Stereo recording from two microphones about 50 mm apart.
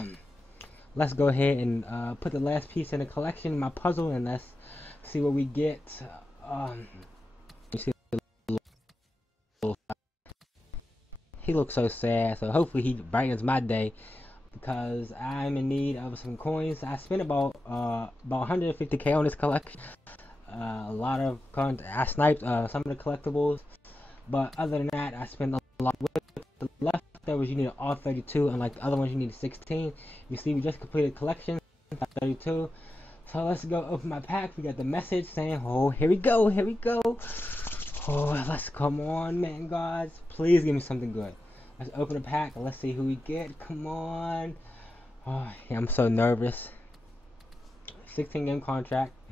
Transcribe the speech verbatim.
let's go ahead and uh, put the last piece in the collection, my puzzle, and let's see what we get. Um, you see the little, he looks so sad, so hopefully he brightens my day, because I'm in need of some coins. I spent about uh, about one hundred fifty K on this collection. Uh, a lot of coins. I sniped uh, some of the collectibles, but other than that, I spent a lot. With the leftovers, you need all thirty-two, and like the other ones, you need sixteen. You see, we just completed collection thirty-two. So let's go open my pack. We got the message saying, "Oh, here we go, here we go." Oh, let's come on, man, gods, please give me something good. Let's open the pack. Let's see who we get. Come on. Oh, yeah, I'm so nervous. sixteen game contract.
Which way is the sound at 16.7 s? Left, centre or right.
Left.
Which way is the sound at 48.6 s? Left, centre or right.
Left.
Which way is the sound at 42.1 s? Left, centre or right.
Left.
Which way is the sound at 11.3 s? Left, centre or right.
Left.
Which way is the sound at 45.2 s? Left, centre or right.
Left.